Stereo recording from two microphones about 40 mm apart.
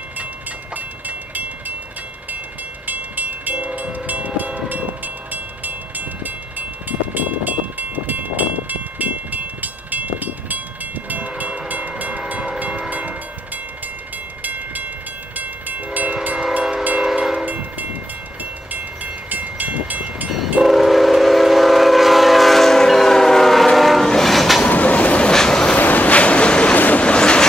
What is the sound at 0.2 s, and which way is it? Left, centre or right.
Train, right.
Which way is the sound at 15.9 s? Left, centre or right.
Right.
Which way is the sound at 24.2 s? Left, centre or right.
Centre.